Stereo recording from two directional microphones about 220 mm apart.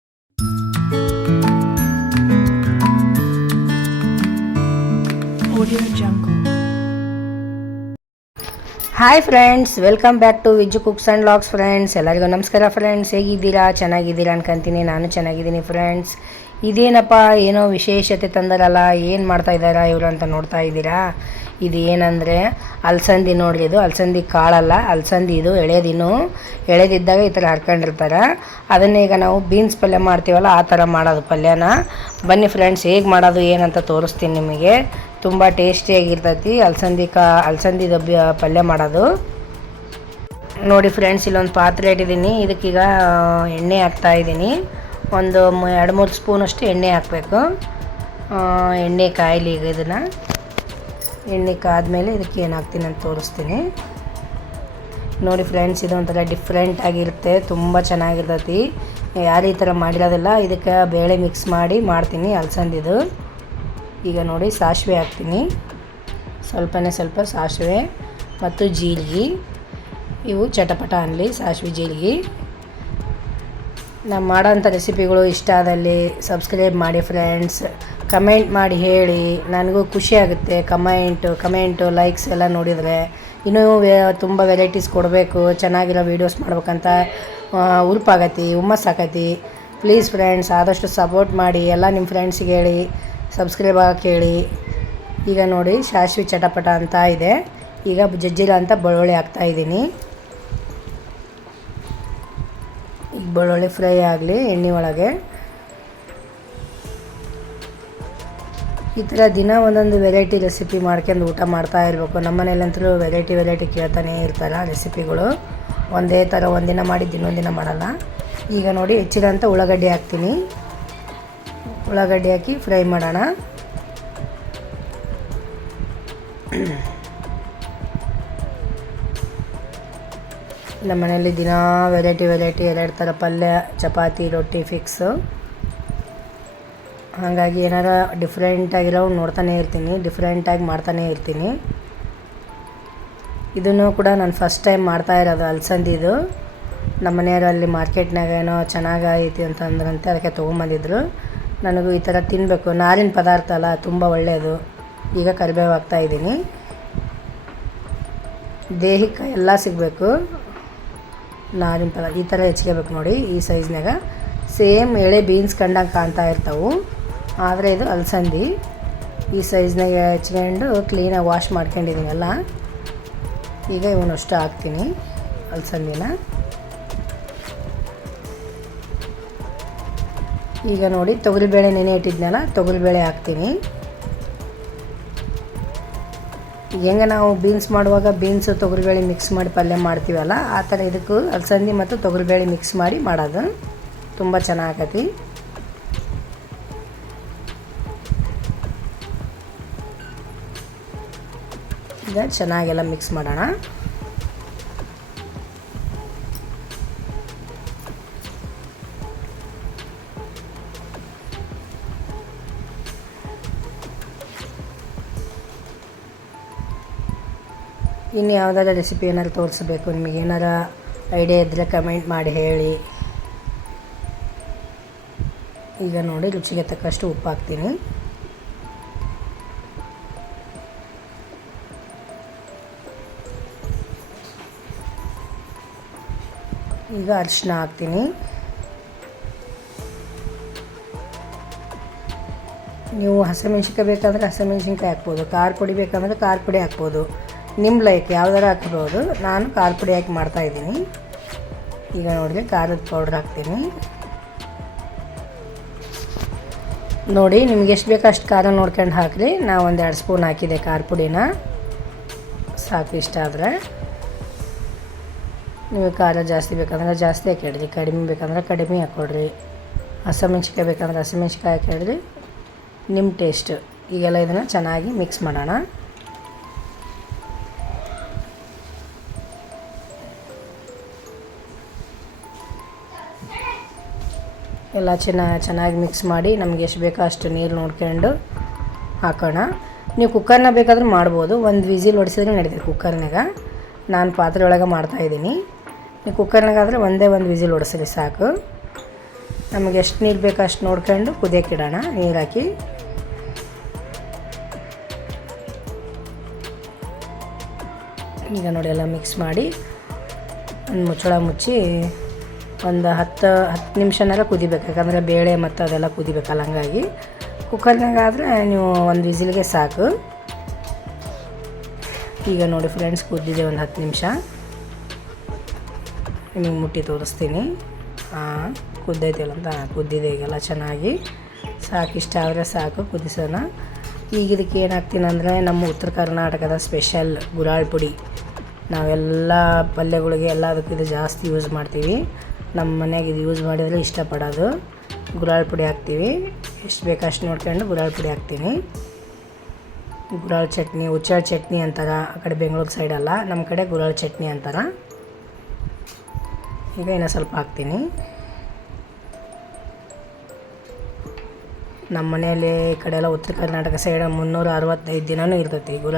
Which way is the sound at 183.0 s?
15° left (ahead or behind).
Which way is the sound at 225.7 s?
15° left (ahead or behind).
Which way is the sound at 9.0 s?
10° left (ahead or behind).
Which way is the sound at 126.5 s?
15° left (ahead or behind).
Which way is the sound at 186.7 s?
15° left (ahead or behind).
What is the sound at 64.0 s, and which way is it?
A woman's voice, 10° left (ahead or behind).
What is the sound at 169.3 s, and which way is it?
A woman's voice, 15° left (ahead or behind).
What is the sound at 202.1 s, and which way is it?
A woman's voice, 15° left (ahead or behind).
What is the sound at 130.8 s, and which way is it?
Speech, 10° left (ahead or behind).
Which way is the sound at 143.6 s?
10° left (ahead or behind).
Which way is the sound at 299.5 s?
10° left (ahead or behind).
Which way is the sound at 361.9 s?
10° left (ahead or behind).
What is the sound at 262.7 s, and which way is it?
A woman's voice, 15° left (ahead or behind).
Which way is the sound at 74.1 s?
20° left (ahead or behind).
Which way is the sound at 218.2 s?
15° left (ahead or behind).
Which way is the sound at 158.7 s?
15° left (ahead or behind).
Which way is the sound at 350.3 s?
10° left (ahead or behind).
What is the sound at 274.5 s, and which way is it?
A woman's voice, 15° left (ahead or behind).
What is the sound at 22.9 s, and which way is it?
A woman's voice, 10° left (ahead or behind).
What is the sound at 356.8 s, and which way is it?
Speech, 10° left (ahead or behind).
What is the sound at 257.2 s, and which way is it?
A woman's voice, 10° left (ahead or behind).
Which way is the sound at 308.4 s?
10° left (ahead or behind).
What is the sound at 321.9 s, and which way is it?
Speech, 10° left (ahead or behind).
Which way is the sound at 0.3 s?
Centre (ahead or behind).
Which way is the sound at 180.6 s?
15° left (ahead or behind).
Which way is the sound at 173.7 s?
15° left (ahead or behind).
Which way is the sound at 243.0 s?
10° left (ahead or behind).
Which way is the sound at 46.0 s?
5° left (ahead or behind).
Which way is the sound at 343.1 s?
10° left (ahead or behind).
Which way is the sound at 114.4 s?
15° left (ahead or behind).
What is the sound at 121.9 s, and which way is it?
Speech, 15° left (ahead or behind).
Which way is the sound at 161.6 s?
10° left (ahead or behind).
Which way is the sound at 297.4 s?
10° left (ahead or behind).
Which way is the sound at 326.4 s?
5° left (ahead or behind).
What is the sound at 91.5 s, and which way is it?
Speech, 15° left (ahead or behind).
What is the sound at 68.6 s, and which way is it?
A woman's voice, 20° left (ahead or behind).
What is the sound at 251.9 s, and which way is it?
A woman's voice, 15° left (ahead or behind).